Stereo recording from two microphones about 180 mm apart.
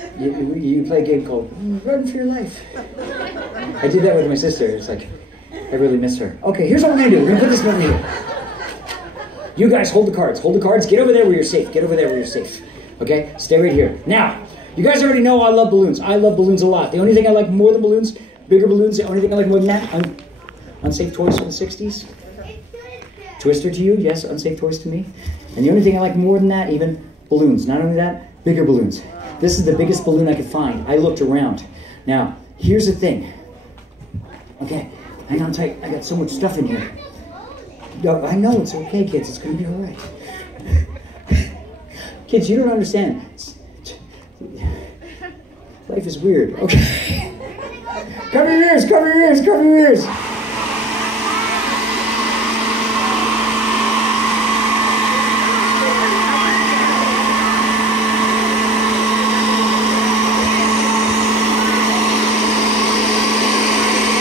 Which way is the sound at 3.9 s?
25° right (ahead or behind).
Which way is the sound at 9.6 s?
30° right (ahead or behind).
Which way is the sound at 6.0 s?
30° right (ahead or behind).